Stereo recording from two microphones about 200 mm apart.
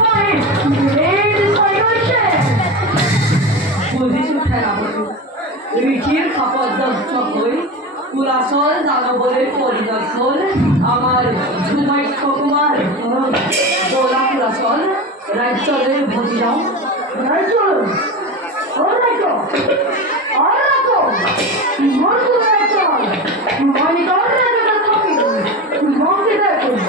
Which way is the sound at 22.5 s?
45° left (ahead or behind).